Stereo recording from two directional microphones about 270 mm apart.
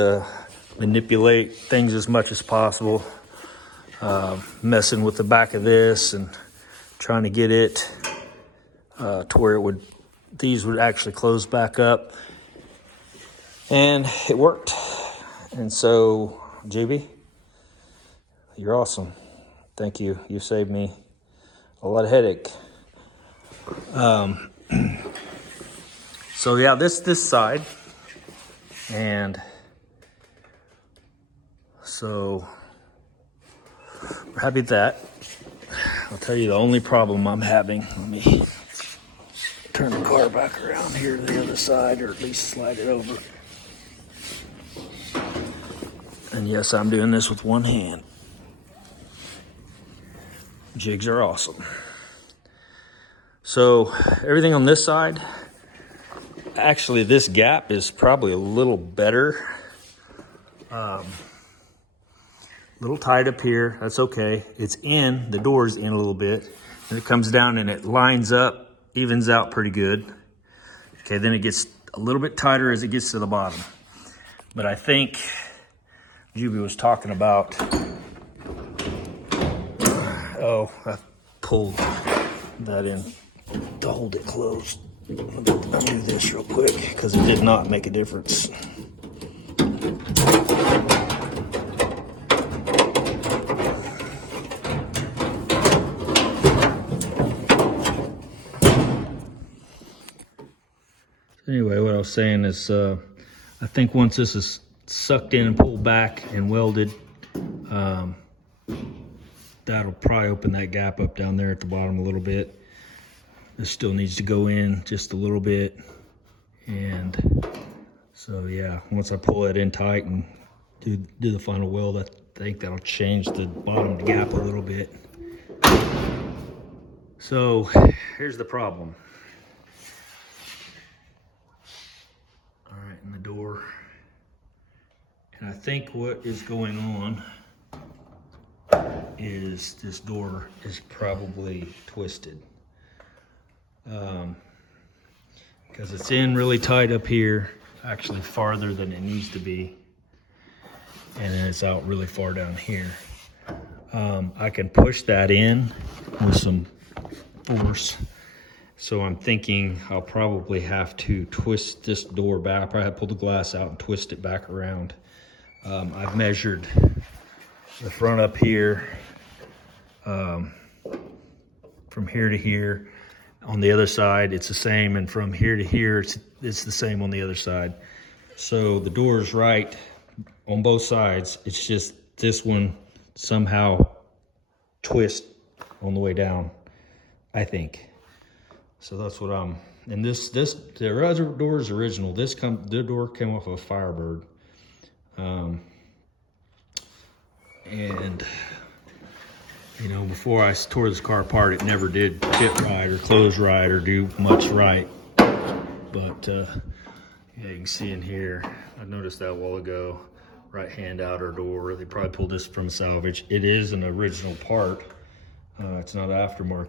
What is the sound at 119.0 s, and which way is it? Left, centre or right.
Speech, left.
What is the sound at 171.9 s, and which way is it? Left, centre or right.
Speech, centre.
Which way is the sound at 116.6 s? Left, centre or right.
Centre.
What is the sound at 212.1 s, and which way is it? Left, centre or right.
Speech, left.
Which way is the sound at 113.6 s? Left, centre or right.
Left.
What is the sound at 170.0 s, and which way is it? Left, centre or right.
Speech, centre.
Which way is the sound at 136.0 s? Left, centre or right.
Centre.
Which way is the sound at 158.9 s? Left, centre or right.
Centre.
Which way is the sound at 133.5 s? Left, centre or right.
Right.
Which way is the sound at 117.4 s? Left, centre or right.
Centre.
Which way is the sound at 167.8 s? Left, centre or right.
Centre.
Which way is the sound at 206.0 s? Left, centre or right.
Left.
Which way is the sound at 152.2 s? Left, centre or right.
Right.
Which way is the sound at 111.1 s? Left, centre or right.
Left.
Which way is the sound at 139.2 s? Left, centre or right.
Left.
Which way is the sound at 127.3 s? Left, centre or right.
Centre.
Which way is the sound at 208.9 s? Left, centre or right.
Left.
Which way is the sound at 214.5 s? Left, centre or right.
Left.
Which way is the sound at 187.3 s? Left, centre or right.
Centre.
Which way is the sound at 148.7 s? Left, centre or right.
Centre.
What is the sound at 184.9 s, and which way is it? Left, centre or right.
A man's voice, centre.